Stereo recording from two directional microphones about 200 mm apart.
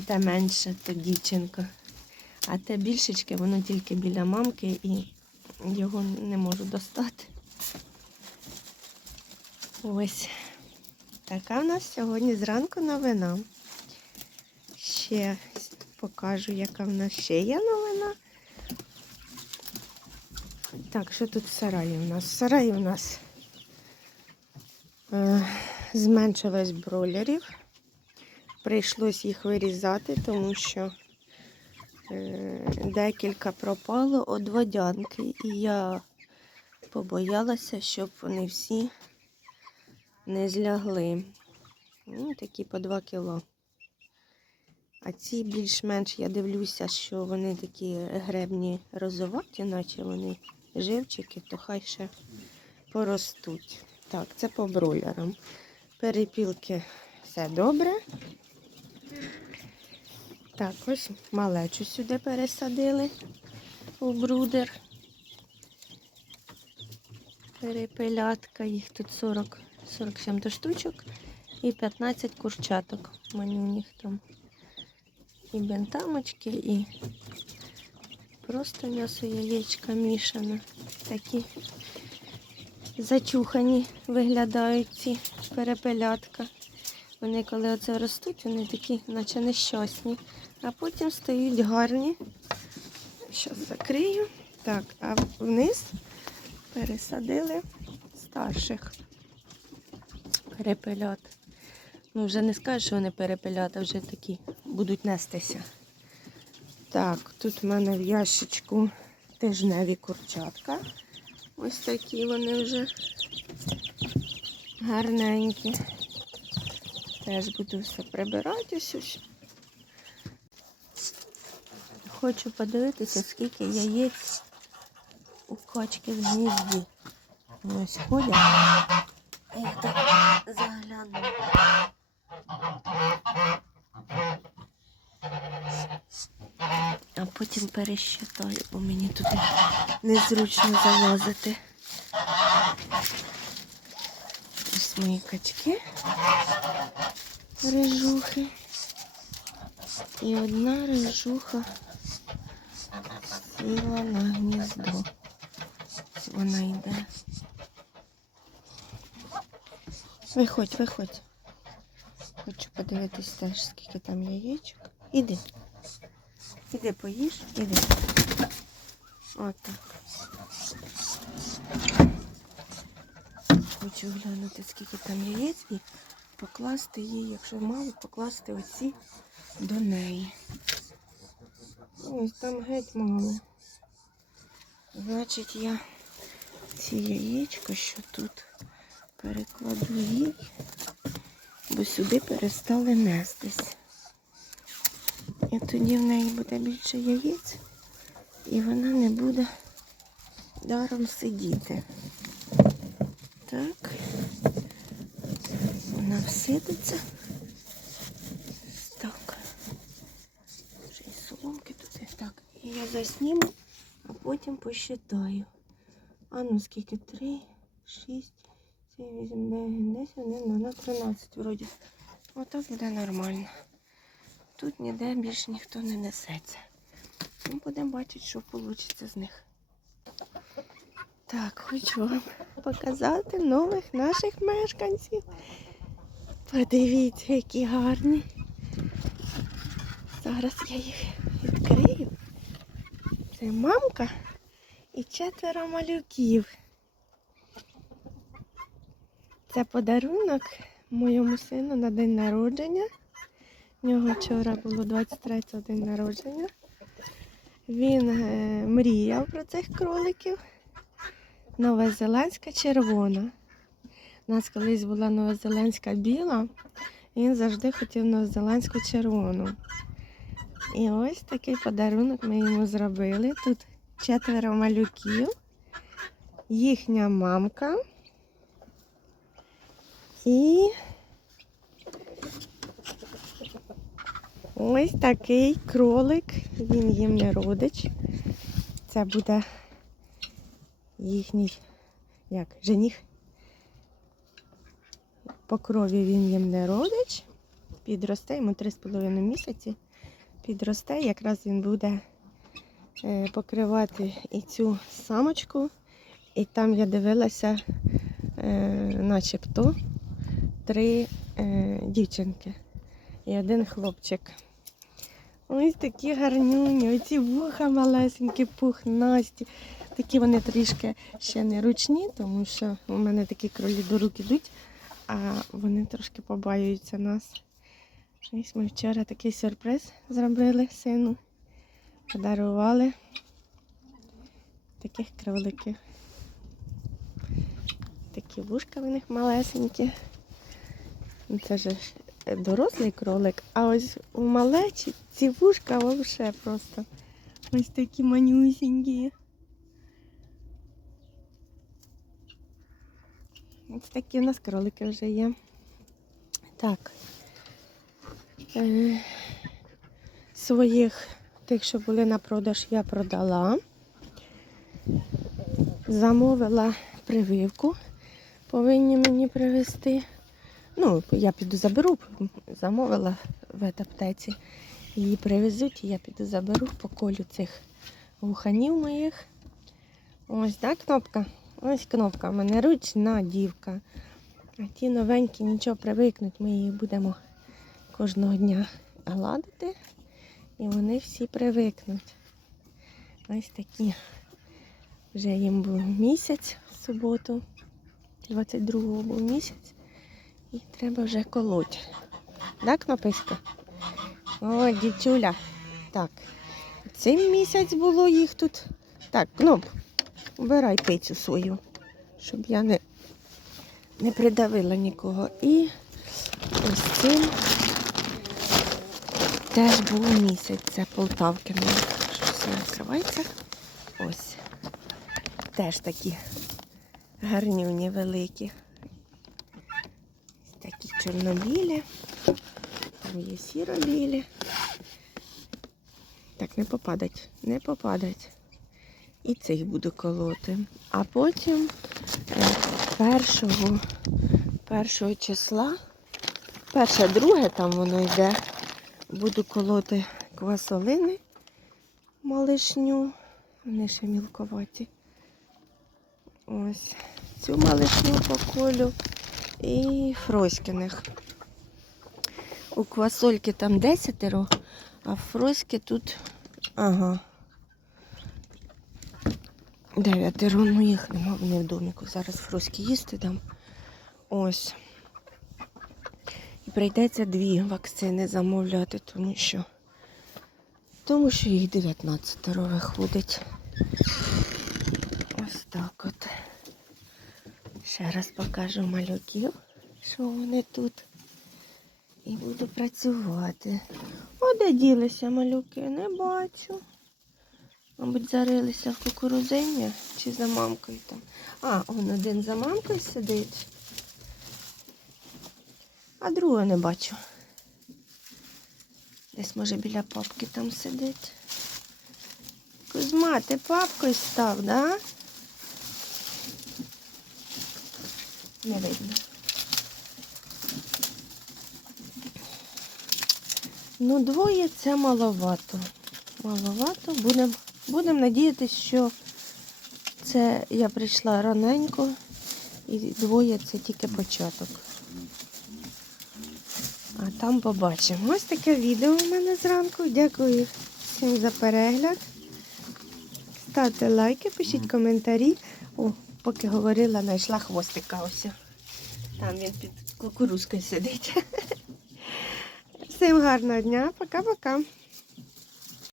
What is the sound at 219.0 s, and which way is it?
Speech, 5° right (ahead or behind).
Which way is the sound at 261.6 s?
Centre (ahead or behind).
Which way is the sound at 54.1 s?
25° left (ahead or behind).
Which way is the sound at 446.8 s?
5° left (ahead or behind).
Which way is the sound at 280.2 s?
5° left (ahead or behind).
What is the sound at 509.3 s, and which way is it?
Speech, centre (ahead or behind).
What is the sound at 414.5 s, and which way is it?
Speech, 10° left (ahead or behind).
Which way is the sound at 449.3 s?
Centre (ahead or behind).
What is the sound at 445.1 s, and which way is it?
Crumpling, 5° left (ahead or behind).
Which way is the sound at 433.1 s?
5° left (ahead or behind).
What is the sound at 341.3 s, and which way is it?
Speech, 15° left (ahead or behind).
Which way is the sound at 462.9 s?
5° left (ahead or behind).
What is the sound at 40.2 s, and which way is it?
Speech, centre (ahead or behind).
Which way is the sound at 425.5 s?
10° right (ahead or behind).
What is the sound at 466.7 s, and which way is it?
Speech, 15° right (ahead or behind).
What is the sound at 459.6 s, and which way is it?
Speech, centre (ahead or behind).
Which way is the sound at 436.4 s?
5° left (ahead or behind).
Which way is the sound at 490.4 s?
25° left (ahead or behind).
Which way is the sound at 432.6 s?
10° left (ahead or behind).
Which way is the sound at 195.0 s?
5° right (ahead or behind).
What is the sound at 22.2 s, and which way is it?
Speech, centre (ahead or behind).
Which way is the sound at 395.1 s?
10° left (ahead or behind).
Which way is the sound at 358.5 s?
35° left (ahead or behind).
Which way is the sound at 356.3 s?
15° left (ahead or behind).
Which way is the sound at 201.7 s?
15° right (ahead or behind).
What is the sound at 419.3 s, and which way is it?
Speech, centre (ahead or behind).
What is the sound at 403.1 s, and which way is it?
Pant, 70° right (ahead or behind).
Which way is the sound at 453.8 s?
10° left (ahead or behind).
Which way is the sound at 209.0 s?
20° right (ahead or behind).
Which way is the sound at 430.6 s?
5° right (ahead or behind).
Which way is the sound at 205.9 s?
20° right (ahead or behind).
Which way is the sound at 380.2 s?
Centre (ahead or behind).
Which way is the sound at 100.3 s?
10° right (ahead or behind).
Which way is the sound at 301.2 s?
Centre (ahead or behind).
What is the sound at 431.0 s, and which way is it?
Speech, 10° right (ahead or behind).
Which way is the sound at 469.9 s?
5° left (ahead or behind).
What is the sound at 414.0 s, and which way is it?
Speech, 15° right (ahead or behind).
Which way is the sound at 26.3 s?
5° right (ahead or behind).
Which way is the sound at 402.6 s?
Centre (ahead or behind).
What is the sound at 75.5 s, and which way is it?
Speech, centre (ahead or behind).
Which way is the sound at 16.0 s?
5° left (ahead or behind).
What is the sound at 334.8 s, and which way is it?
Speech, centre (ahead or behind).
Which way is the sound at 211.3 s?
5° right (ahead or behind).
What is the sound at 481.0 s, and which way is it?
Speech, 10° left (ahead or behind).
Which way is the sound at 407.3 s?
30° left (ahead or behind).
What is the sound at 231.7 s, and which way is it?
Speech, 10° left (ahead or behind).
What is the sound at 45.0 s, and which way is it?
Speech, centre (ahead or behind).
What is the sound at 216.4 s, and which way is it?
Speech, 5° right (ahead or behind).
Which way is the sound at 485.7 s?
10° left (ahead or behind).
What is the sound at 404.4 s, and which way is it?
Speech, centre (ahead or behind).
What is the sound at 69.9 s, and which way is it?
Speech, centre (ahead or behind).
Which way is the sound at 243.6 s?
5° left (ahead or behind).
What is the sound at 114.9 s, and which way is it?
Speech, centre (ahead or behind).